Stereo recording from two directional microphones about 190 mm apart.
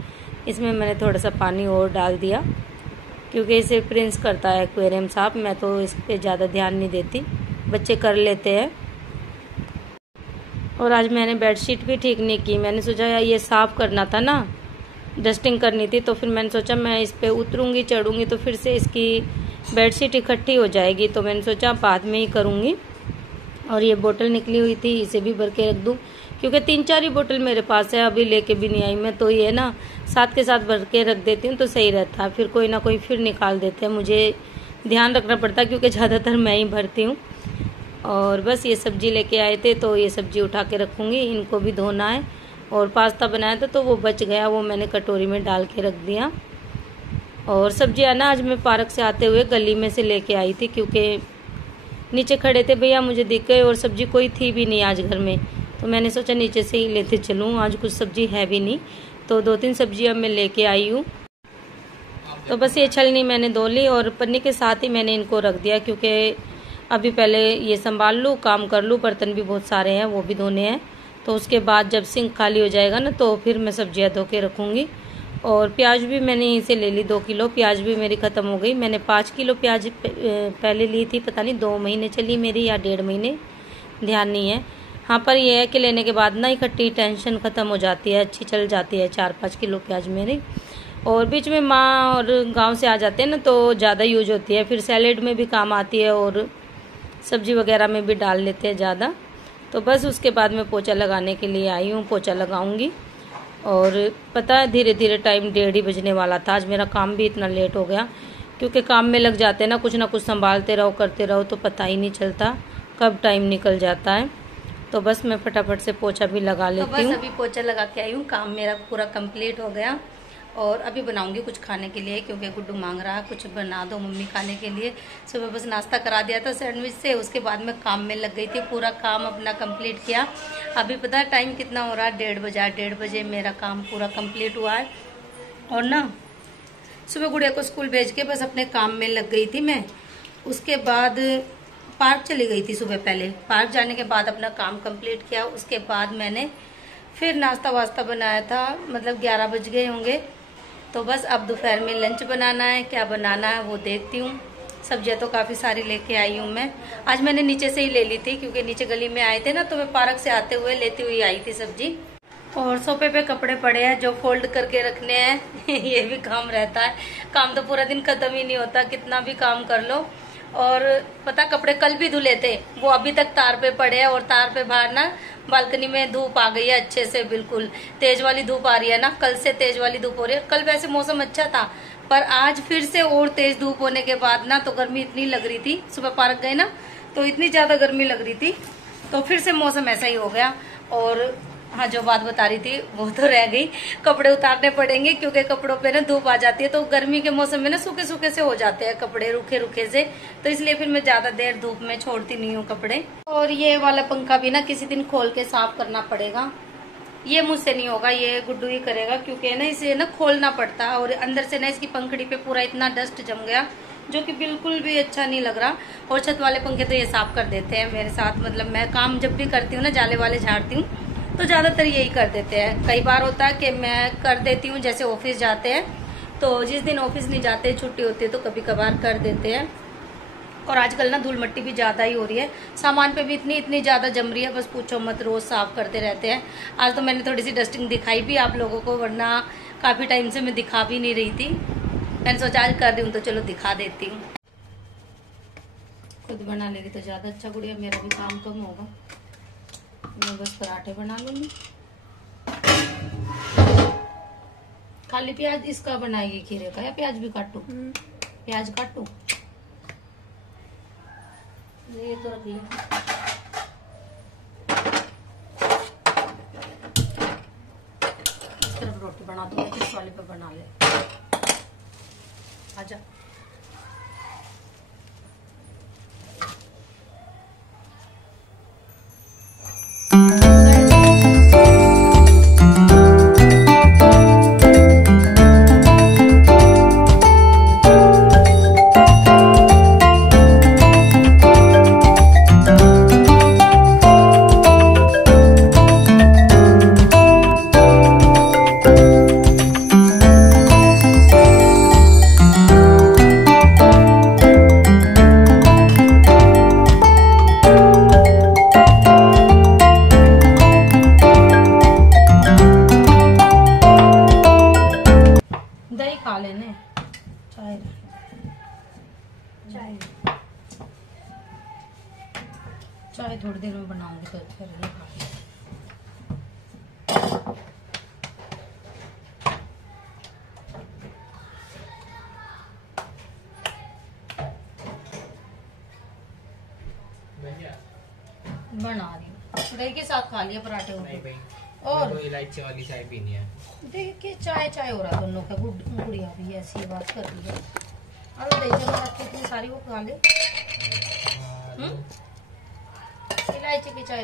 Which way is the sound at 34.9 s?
Centre (ahead or behind).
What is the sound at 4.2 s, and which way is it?
A woman's voice, 5° right (ahead or behind).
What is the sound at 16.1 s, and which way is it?
A woman's voice, centre (ahead or behind).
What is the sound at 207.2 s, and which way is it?
A woman's voice, 5° left (ahead or behind).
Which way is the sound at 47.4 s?
Centre (ahead or behind).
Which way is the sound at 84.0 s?
Centre (ahead or behind).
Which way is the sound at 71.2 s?
Centre (ahead or behind).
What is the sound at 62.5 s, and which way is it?
A woman's voice, centre (ahead or behind).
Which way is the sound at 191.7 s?
5° left (ahead or behind).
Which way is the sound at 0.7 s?
5° right (ahead or behind).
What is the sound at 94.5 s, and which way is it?
A woman's voice, centre (ahead or behind).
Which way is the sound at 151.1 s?
5° left (ahead or behind).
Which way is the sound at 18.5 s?
35° left (ahead or behind).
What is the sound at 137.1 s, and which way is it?
A woman's voice, 5° left (ahead or behind).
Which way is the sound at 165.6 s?
Centre (ahead or behind).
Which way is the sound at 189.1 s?
10° left (ahead or behind).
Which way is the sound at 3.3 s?
30° left (ahead or behind).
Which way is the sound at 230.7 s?
Centre (ahead or behind).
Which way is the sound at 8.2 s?
30° left (ahead or behind).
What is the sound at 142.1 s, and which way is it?
A woman's voice, centre (ahead or behind).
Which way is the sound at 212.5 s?
Centre (ahead or behind).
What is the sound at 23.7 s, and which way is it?
A woman's voice, centre (ahead or behind).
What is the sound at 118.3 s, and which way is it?
A woman's voice, 5° right (ahead or behind).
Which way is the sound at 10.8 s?
Centre (ahead or behind).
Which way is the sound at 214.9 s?
Centre (ahead or behind).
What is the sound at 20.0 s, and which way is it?
A woman's voice, centre (ahead or behind).